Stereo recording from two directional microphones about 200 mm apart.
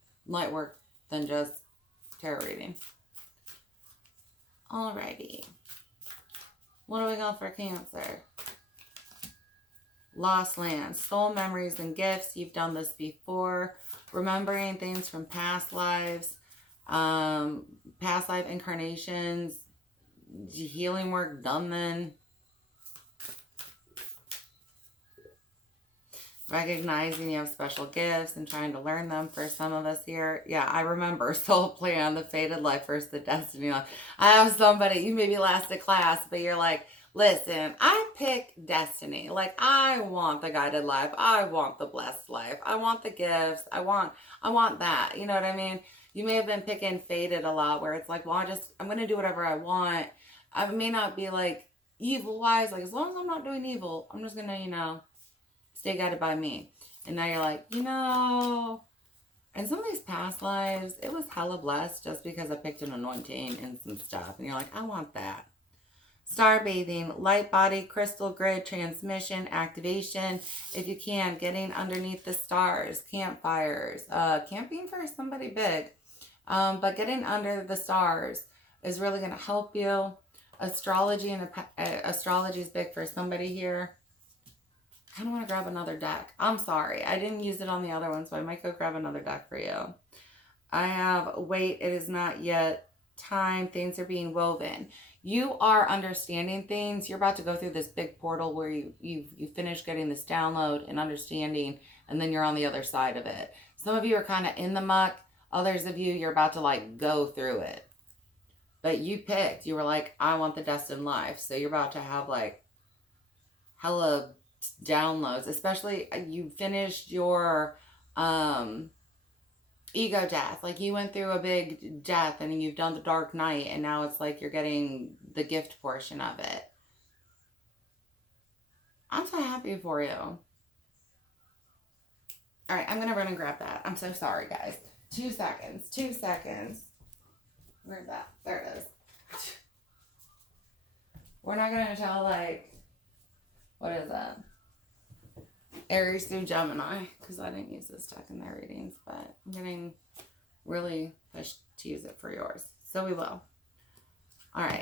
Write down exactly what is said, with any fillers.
light work than just tarot reading. Alrighty. What are we going for Cancer? Lost land, soul memories and gifts. You've done this before. Remembering things from past lives, um, past life incarnations, healing work done then. Recognizing you have special gifts and trying to learn them for some of us here. Yeah, I remember soul plan, the fated life versus the destiny life. I have somebody, you maybe last a class, but you're like, listen, I pick destiny. Like, I want the guided life. I want the blessed life. I want the gifts. I want, I want that. You know what I mean? You may have been picking fated a lot where it's like, well, I just, I'm going to do whatever I want. I may not be like evil wise. Like, as long as I'm not doing evil, I'm just going to, you know, stay guided by me. And now you're like, you know, in some of these past lives, it was hella blessed just because I picked an anointing and some stuff. And you're like, I want that. Star bathing, light body, crystal grid, transmission, activation. If you can, getting underneath the stars, campfires, uh, camping for somebody big. Um, but getting under the stars is really going to help you. Astrology and uh, astrology is big for somebody here. I kind of want to grab another deck. I'm sorry. I didn't use it on the other one, so I might go grab another deck for you. I have, wait, it is not yet time. Things are being woven. You are understanding things. You're about to go through this big portal where you, you, you finish getting this download and understanding, and then you're on the other side of it. Some of you are kind of in the muck. Others of you, you're about to like go through it. But you picked. You were like, I want the destined life. So you're about to have like hella downloads, especially you finished your um ego death. Like you went through a big death and you've done the dark night, and now it's like you're getting the gift portion of it. I'm so happy for you. All right, I'm gonna run and grab that. I'm so sorry, guys. Two seconds. Two seconds. Where's that? There it is. We're not gonna tell like, what is that? Aries through Gemini, because I didn't use this deck in their readings, but I'm getting really pushed to use it for yours. So we will. All right.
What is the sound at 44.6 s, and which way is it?
Speech, 10° left (ahead or behind).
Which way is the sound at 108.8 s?
5° left (ahead or behind).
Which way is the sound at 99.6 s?
5° left (ahead or behind).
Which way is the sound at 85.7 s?
10° left (ahead or behind).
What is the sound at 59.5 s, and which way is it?
Speech, 10° left (ahead or behind).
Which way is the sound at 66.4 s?
5° left (ahead or behind).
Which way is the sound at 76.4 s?
10° left (ahead or behind).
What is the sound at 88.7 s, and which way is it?
Speech, 5° left (ahead or behind).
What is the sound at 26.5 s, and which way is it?
A woman's voice, 5° left (ahead or behind).